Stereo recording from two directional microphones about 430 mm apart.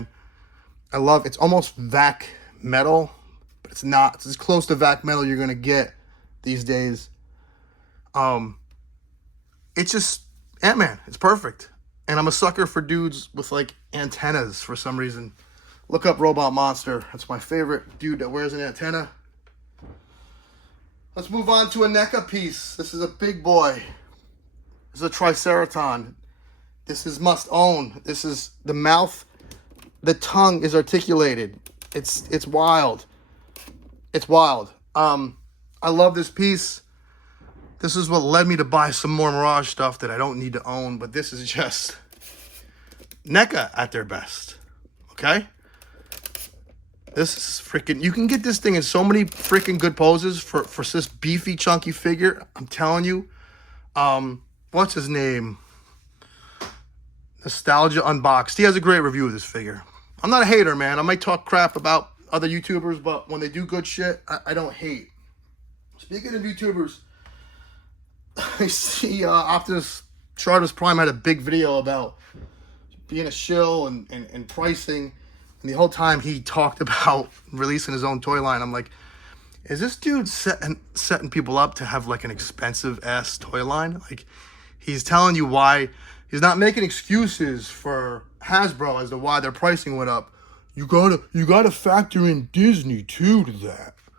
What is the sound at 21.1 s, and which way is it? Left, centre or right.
Speech, centre.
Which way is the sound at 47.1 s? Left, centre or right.
Centre.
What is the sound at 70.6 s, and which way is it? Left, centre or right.
Speech, centre.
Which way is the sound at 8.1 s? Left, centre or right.
Centre.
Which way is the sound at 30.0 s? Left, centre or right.
Centre.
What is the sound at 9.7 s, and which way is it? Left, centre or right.
Speech, centre.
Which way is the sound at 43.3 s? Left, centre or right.
Centre.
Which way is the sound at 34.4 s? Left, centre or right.
Centre.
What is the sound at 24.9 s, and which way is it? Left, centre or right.
Speech, centre.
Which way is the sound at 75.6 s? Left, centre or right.
Centre.